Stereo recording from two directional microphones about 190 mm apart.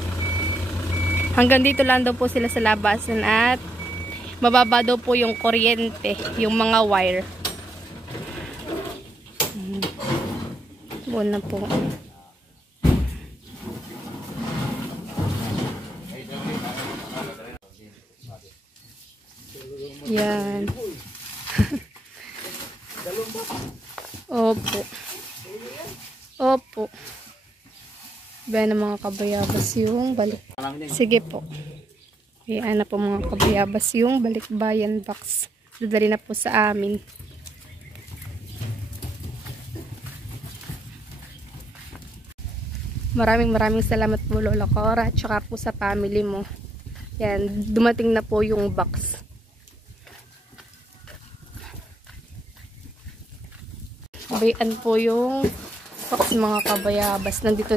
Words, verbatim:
Hanggang dito lang daw po sila sa labasan at mababa daw po yung kuryente, yung mga wire. Buwan na po. Yan. Opo. Opo. Bayan ng mga kabayabas yung balik. Sige po. Ayan na po mga kabayabas yung balikbayan box. Dadali na po sa amin. Maraming maraming salamat po Lola Cora at saka po sa family mo. Yan. Dumating na po yung box. Bayan po yung box mga kabayabas. Nandito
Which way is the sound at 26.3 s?
5° right (ahead or behind).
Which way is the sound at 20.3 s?
5° right (ahead or behind).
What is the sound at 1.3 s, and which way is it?
Speech, 10° left (ahead or behind).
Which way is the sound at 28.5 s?
5° right (ahead or behind).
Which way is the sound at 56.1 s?
5° right (ahead or behind).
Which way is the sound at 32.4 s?
10° right (ahead or behind).